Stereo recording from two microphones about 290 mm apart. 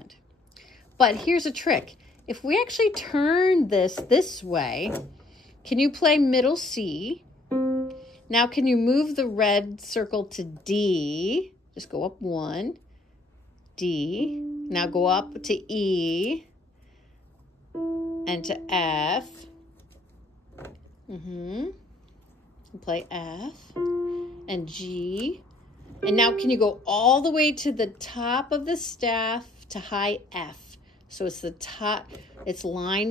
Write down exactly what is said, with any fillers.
But here's a trick. If we actually turn this this way, can you play middle C? Now can you move the red circle to D? Just go up one, D. Now go up to E and to F. Mm-hmm. Play F and G. And now can you go all the way to the top of the staff to high F? So it's the top, it's lined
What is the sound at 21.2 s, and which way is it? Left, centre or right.
Speech, left.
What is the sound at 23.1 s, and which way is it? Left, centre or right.
Speech, left.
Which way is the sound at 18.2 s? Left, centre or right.
Centre.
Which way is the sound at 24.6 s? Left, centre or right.
Centre.